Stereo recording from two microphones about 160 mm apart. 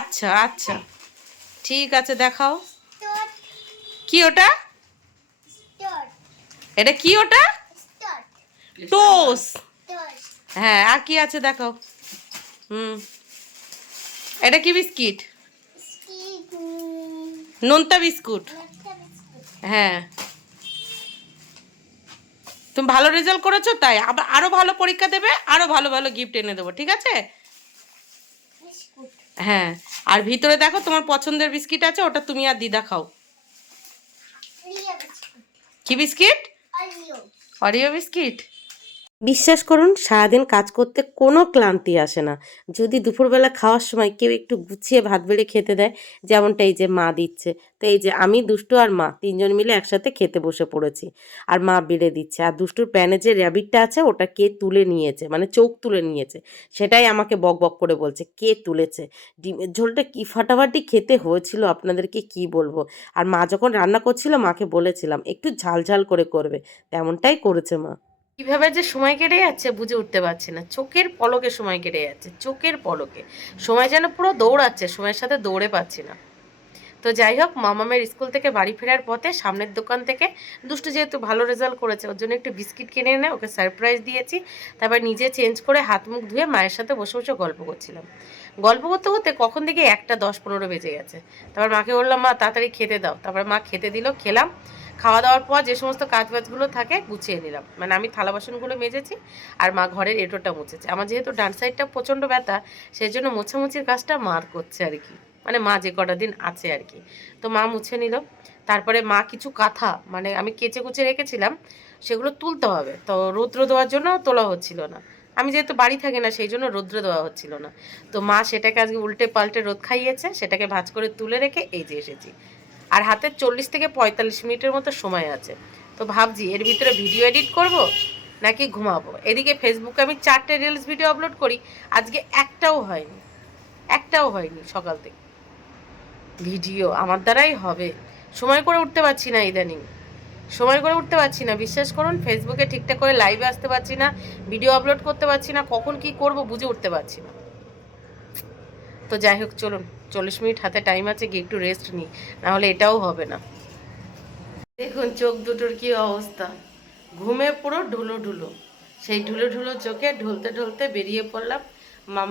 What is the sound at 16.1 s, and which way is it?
Child singing, 25° right (ahead or behind).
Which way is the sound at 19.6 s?
5° right (ahead or behind).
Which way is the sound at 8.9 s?
5° right (ahead or behind).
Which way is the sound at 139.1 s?
15° right (ahead or behind).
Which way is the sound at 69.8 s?
15° right (ahead or behind).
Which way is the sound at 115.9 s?
15° right (ahead or behind).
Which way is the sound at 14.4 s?
5° right (ahead or behind).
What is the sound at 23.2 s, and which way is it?
Speech, 5° right (ahead or behind).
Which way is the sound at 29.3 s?
5° right (ahead or behind).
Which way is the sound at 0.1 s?
5° right (ahead or behind).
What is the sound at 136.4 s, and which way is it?
A woman's voice, 15° right (ahead or behind).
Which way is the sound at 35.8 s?
5° right (ahead or behind).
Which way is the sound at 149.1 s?
15° right (ahead or behind).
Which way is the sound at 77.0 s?
15° right (ahead or behind).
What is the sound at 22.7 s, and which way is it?
Speech, 5° right (ahead or behind).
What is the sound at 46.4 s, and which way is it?
A woman's voice, 10° left (ahead or behind).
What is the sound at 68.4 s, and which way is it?
Speech, 15° right (ahead or behind).